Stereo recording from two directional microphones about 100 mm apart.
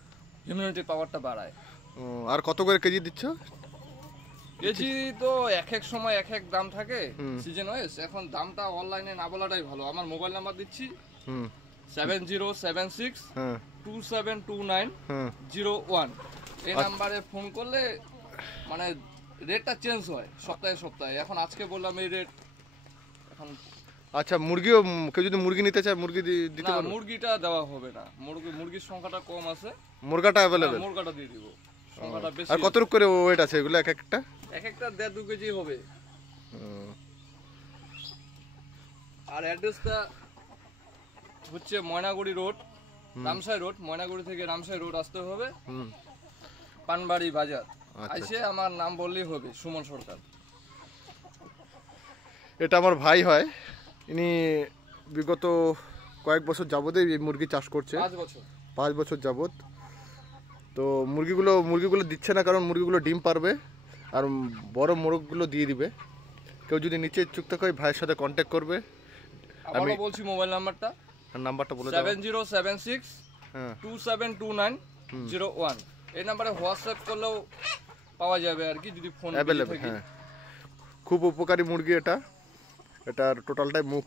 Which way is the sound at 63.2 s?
40° right (ahead or behind).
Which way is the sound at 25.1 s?
10° right (ahead or behind).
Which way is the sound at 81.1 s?
10° right (ahead or behind).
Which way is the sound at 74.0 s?
15° right (ahead or behind).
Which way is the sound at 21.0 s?
25° right (ahead or behind).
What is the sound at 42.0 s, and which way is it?
Speech, 15° right (ahead or behind).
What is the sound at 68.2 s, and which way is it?
Speech, 10° right (ahead or behind).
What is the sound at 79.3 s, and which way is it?
Speech, 5° right (ahead or behind).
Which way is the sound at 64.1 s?
50° right (ahead or behind).